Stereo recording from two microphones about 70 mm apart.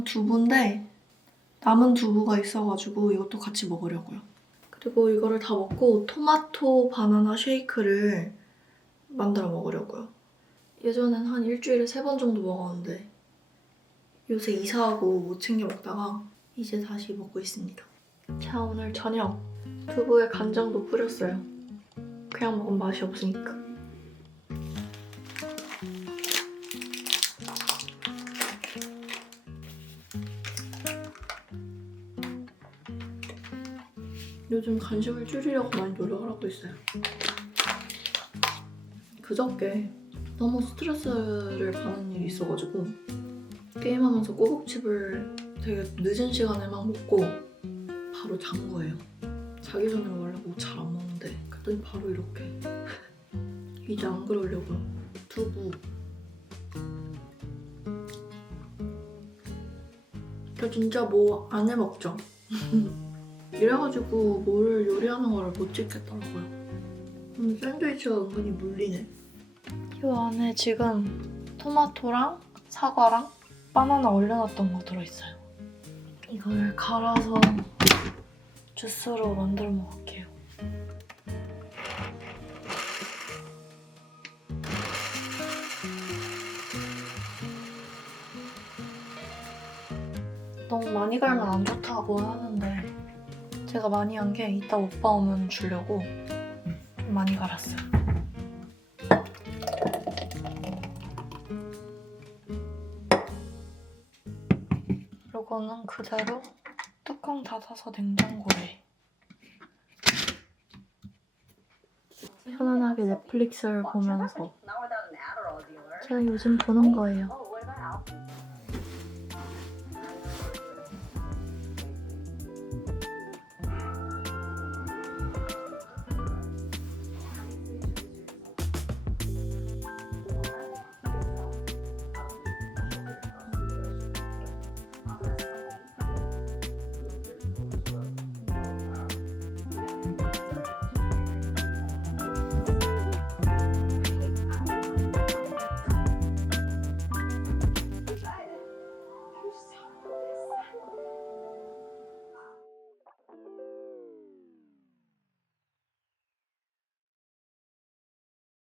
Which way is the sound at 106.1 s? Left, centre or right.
Centre.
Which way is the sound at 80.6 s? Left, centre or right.
Centre.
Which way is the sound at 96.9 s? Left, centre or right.
Left.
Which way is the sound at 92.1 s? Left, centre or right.
Centre.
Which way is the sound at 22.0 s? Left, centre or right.
Centre.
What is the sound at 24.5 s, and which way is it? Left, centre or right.
Music, centre.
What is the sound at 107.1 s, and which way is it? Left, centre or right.
Speech, centre.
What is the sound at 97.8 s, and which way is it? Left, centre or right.
Music, centre.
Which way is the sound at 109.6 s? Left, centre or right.
Centre.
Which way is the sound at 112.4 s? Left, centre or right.
Centre.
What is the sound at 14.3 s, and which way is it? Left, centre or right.
A child's voice, centre.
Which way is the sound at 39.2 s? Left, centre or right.
Centre.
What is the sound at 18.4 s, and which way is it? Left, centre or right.
Speech, centre.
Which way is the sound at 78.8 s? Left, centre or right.
Left.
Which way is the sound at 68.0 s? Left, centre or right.
Centre.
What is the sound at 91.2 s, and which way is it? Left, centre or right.
Speech, left.